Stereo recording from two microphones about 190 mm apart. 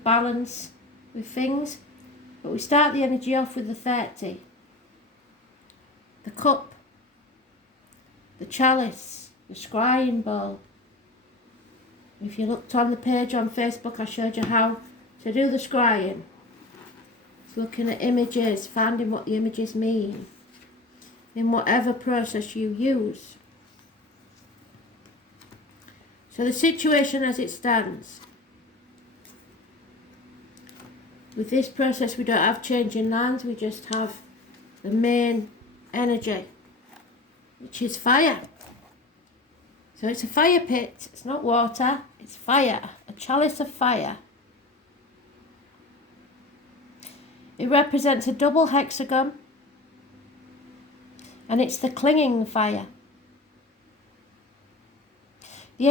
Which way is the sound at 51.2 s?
35° left (ahead or behind).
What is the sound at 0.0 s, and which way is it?
Speech, 35° left (ahead or behind).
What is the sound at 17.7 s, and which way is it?
Speech, 45° left (ahead or behind).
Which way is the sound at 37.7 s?
45° left (ahead or behind).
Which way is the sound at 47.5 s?
35° left (ahead or behind).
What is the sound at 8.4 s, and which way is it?
Speech, 40° left (ahead or behind).